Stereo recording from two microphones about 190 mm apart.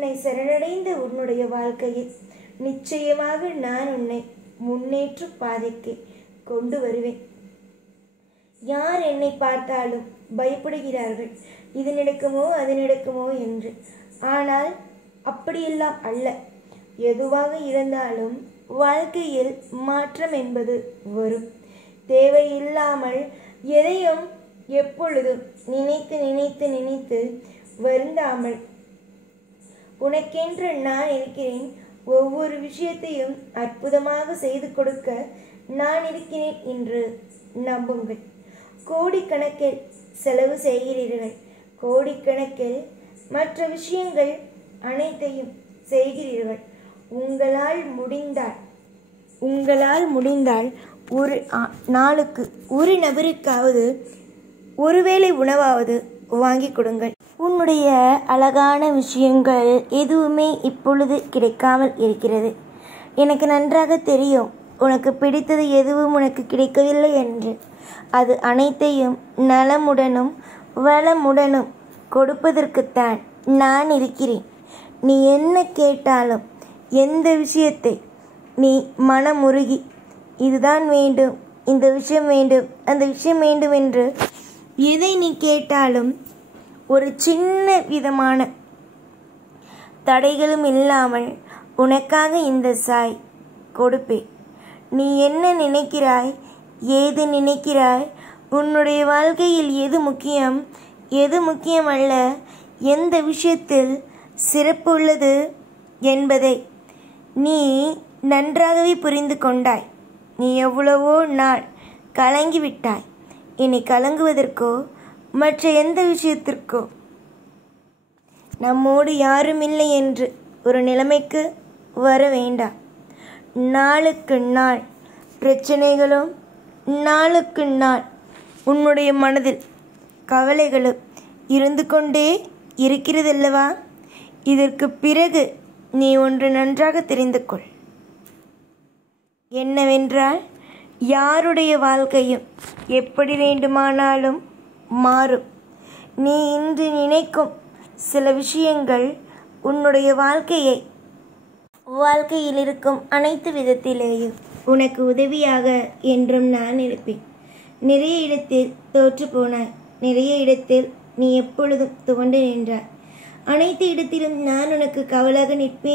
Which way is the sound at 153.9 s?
15° right (ahead or behind).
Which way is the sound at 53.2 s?
45° right (ahead or behind).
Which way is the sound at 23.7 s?
40° right (ahead or behind).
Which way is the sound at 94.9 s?
10° right (ahead or behind).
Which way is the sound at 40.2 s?
35° right (ahead or behind).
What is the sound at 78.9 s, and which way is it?
Speech, 5° right (ahead or behind).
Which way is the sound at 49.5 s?
40° right (ahead or behind).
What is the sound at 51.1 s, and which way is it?
Speech, 10° left (ahead or behind).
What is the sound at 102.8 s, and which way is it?
A woman's voice, 5° right (ahead or behind).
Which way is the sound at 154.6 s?
45° right (ahead or behind).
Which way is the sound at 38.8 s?
35° right (ahead or behind).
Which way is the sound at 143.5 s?
15° right (ahead or behind).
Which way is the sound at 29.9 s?
35° right (ahead or behind).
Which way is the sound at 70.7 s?
10° right (ahead or behind).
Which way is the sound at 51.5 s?
20° right (ahead or behind).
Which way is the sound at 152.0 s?
25° left (ahead or behind).